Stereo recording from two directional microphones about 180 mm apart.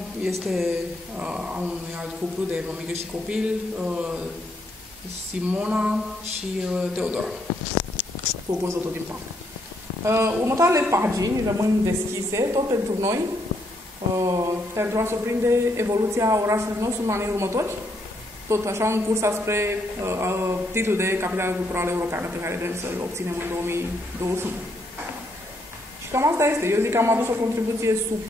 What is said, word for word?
este a unui alt cuplu de mămică și copil, Simona și Teodora. Propus tot timpul. Următoarele pagini rămân deschise, tot pentru noi, pentru a surprinde evoluția orașului nostru în anii următori, tot așa în cursa spre titlul de capitală culturală europeană pe care vrem să-l obținem în două mii douăzeci și unu. Și cam asta este. Eu zic că am adus o contribuție super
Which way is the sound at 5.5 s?
5° right (ahead or behind).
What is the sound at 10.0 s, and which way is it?
A woman's voice, 15° right (ahead or behind).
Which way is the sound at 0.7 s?
5° right (ahead or behind).